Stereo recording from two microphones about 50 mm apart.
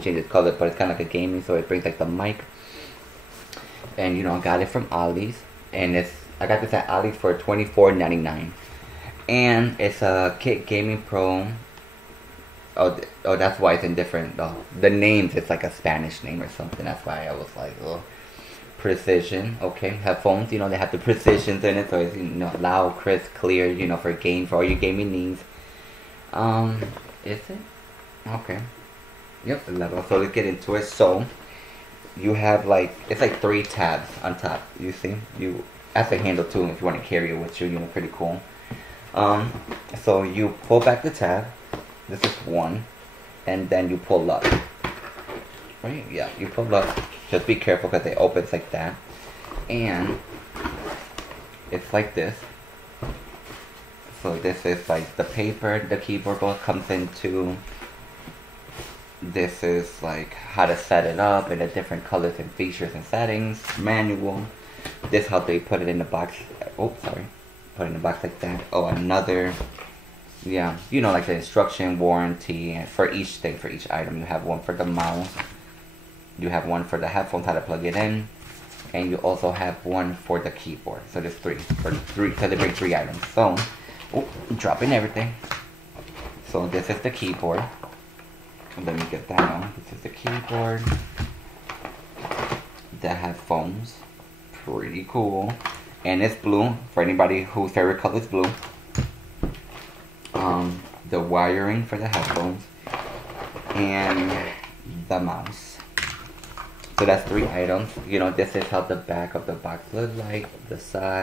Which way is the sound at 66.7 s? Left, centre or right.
Centre.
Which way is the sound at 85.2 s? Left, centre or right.
Centre.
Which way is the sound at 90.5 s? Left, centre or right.
Right.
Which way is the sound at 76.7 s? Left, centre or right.
Centre.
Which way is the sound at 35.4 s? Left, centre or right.
Right.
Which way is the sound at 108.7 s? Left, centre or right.
Centre.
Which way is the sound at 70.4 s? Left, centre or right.
Centre.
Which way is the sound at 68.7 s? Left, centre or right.
Centre.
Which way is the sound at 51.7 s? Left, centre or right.
Centre.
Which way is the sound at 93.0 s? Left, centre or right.
Centre.